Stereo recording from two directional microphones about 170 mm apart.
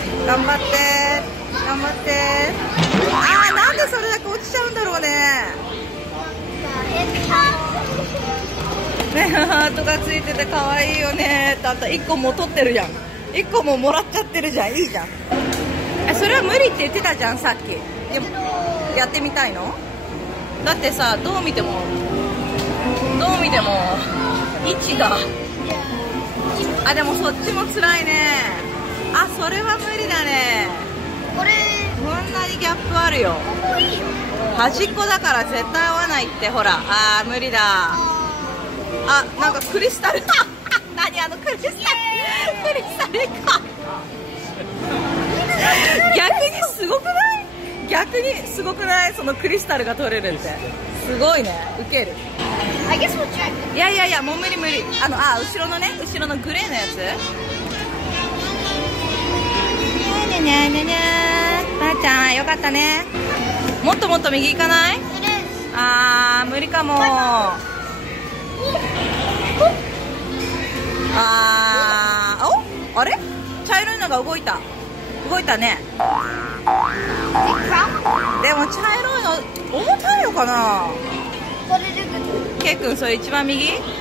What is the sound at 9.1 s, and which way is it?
Speech, 10° right (ahead or behind).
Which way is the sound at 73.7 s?
10° right (ahead or behind).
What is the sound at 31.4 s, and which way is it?
Speech, 20° right (ahead or behind).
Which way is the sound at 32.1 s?
Centre (ahead or behind).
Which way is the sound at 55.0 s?
15° right (ahead or behind).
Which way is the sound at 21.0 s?
Centre (ahead or behind).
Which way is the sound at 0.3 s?
20° right (ahead or behind).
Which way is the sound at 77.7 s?
5° right (ahead or behind).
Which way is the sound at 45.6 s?
5° right (ahead or behind).